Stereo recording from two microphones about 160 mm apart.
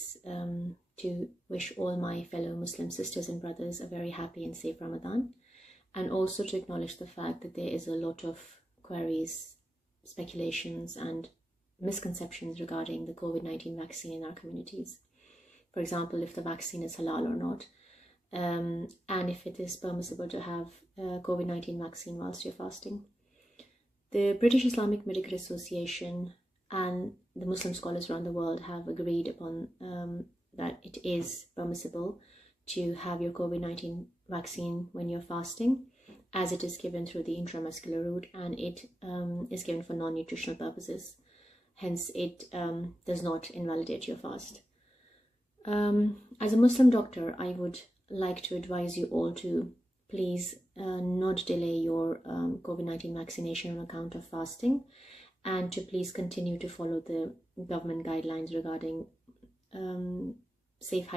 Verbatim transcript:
um, to wish all my fellow Muslim sisters and brothers a very happy and safe Ramadan, and also to acknowledge the fact that there is a lot of queries, speculations and misconceptions regarding the COVID nineteen vaccine in our communities. For example, if the vaccine is halal or not, um, and if it is permissible to have a COVID nineteen vaccine whilst you're fasting. The British Islamic Medical Association and the Muslim scholars around the world have agreed upon um, that it is permissible to have your COVID nineteen vaccine when you're fasting, as it is given through the intramuscular route, and it um, is given for non-nutritional purposes. Hence, it um, does not invalidate your fast. Um, as a Muslim doctor, I would like to advise you all to please uh, not delay your um, COVID nineteen vaccination on account of fasting, and to please continue to follow the government guidelines regarding um, safe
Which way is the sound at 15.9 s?
40° left (ahead or behind).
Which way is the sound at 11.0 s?
40° left (ahead or behind).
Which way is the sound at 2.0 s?
45° left (ahead or behind).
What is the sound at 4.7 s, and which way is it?
Speech, 40° left (ahead or behind).